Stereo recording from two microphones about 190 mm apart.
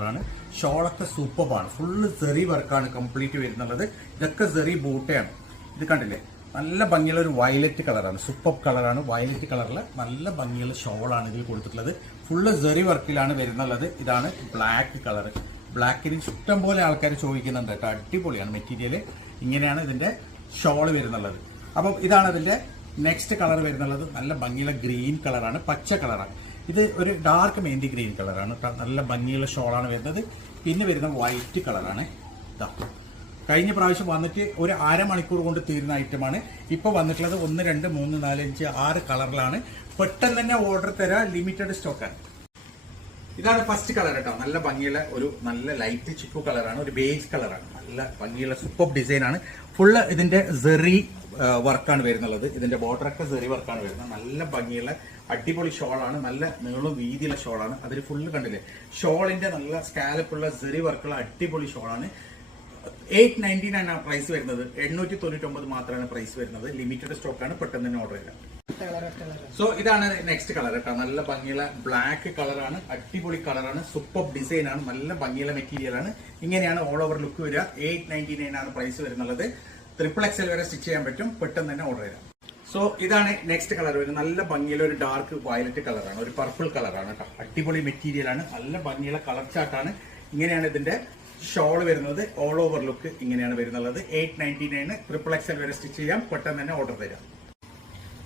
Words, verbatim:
ഷോളൊക്കെ സൂപ്പറാണ്, ഫുള്ള് സെറി വർക്കാണ് കംപ്ലീറ്റ് വരുന്നുള്ളത്. ഇതൊക്കെ സെറി ബൂട്ടയാണ്. ഇത് കണ്ടില്ലേ, നല്ല ഭംഗിയുള്ള ഒരു വയലറ്റ് കളറാണ്, സൂപ്പർ കളറാണ്. വയലറ്റ് കളറിലെ നല്ല ഭംഗിയുള്ള ഷോളാണ് ഇതിൽ കൊടുത്തിട്ടുള്ളത്. ഫുള്ള് സെറി വർക്കിലാണ് വരുന്നുള്ളത്. ഇതാണ് ബ്ലാക്ക് കളർ. ബ്ലാക്കിന് ഇഷ്ടം പോലെ ആൾക്കാർ ചോദിക്കുന്നുണ്ട് കേട്ടോ. അടിപൊളിയാണ് മെറ്റീരിയൽ. ഇങ്ങനെയാണ് ഇതിന്റെ ഷോള് വരുന്നുള്ളത്. അപ്പം ഇതാണ് അതിന്റെ നെക്സ്റ്റ് കളർ വരുന്നുള്ളത്. നല്ല ഭംഗിയുള്ള ഗ്രീൻ കളറാണ്, പച്ച കളറാണ്. ഇത് ഒരു ഡാർക്ക് മെഹന്തി ഗ്രീൻ കളറാണ്. നല്ല ഭംഗിയുള്ള ഷോളാണ് വരുന്നത്. പിന്നെ വരുന്ന വൈറ്റ് കളറാണ്. ഇതാ കഴിഞ്ഞ പ്രാവശ്യം വന്നിട്ട് ഒരു അരമണിക്കൂർ കൊണ്ട് തീരുന്ന ഐറ്റമാണ്. ഇപ്പൊ വന്നിട്ടുള്ളത് ഒന്ന് രണ്ട് മൂന്ന് നാല് അഞ്ച് ആറ് കളറിലാണ്. പെട്ടെന്ന് തന്നെ ഓർഡർ തരാം, ലിമിറ്റഡ് സ്റ്റോക്കാണ്. ഇതാണ് ഫസ്റ്റ് കളർ കേട്ടോ. നല്ല ഭംഗിയുള്ള ഒരു നല്ല ലൈറ്റ് ചിക്കു കളറാണ്, ഒരു ബേജ് കളറാണ്. നല്ല ഭംഗിയുള്ള സൂപ്പർ ഡിസൈൻ ആണ്. ഫുള്ള് ഇതിന്റെ സെറി വർക്കാണ് വരുന്നുള്ളത്. ഇതിന്റെ ബോർഡറൊക്കെ സെറി വർക്കാണ് വരുന്നത്. നല്ല ഭംഗിയുള്ള അടിപൊളി ഷോളാണ്. നല്ല നീളം വീതിയുള്ള ഷോളാണ്. അതിൽ ഫുള്ള് കണ്ടില്ലേ, ഷോളിന്റെ നല്ല സ്കാലപ്പുള്ള സെറി വർക്കുള്ള അടിപൊളി ഷോളാണ്. എയ്റ്റ് നയൻറ്റി നയൻ ആണ് പ്രൈസ് വരുന്നത്. എണ്ണൂറ്റി തൊണ്ണൂറ്റി ഒമ്പത് മാത്രമാണ് പ്രൈസ് വരുന്നത്. ലിമിറ്റഡ് സ്റ്റോക്കാണ്, പെട്ടെന്ന് തന്നെ ഓർഡർ ചെയ്യാം. സോ ഇതാണ് നെക്സ്റ്റ് കളർ കേട്ടോ. നല്ല ഭംഗിയുള്ള ബ്ലാക്ക് കളറാണ്, അടിപൊളി കളറാണ്, സൂപ്പർ ഡിസൈൻ ആണ്, നല്ല ഭംഗിയുള്ള മെറ്റീരിയൽ ആണ്. ഇങ്ങനെയാണ് ഓൾ ഓവർ ലുക്ക് വരിക. എയ്റ്റ് നയൻറ്റി നയൻ ആണ് പ്രൈസ് വരുന്നുള്ളത്. ട്രിപ്പിൾ എക്സൽ വരെ സ്റ്റിച്ച് ചെയ്യാൻ പറ്റും, പെട്ടെന്ന് തന്നെ ഓർഡർ ചെയ്യാം. സോ ഇതാണ് നെക്സ്റ്റ് കളർ വരുന്നത്. നല്ല ഭംഗിയുള്ള ഒരു ഡാർക്ക് വയലറ്റ് കളറാണ്, ഒരു പർപ്പിൾ കളറാണ് കേട്ടോ. അടിപൊളി മെറ്റീരിയൽ ആണ്, നല്ല ഭംഗിയുള്ള കളർ ചാർട്ടാണ്. ഇങ്ങനെയാണ് ഇതിന്റെ ഷോൾ വരുന്നത്. ഓൾ ഓവർ ലുക്ക് ഇങ്ങനെയാണ് വരുന്നുള്ളത്. Eight ninety nine triple XL വരെ സ്റ്റിച്ച് ചെയ്യാം, പെട്ടെന്ന് തന്നെ ഓർഡർ തരാം.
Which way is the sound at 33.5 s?
30° left (ahead or behind).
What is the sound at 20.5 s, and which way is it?
A man's voice, 25° left (ahead or behind).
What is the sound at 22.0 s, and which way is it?
A man's voice, 25° left (ahead or behind).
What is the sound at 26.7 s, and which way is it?
A man's voice, 30° left (ahead or behind).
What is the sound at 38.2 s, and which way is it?
A man's voice, 30° left (ahead or behind).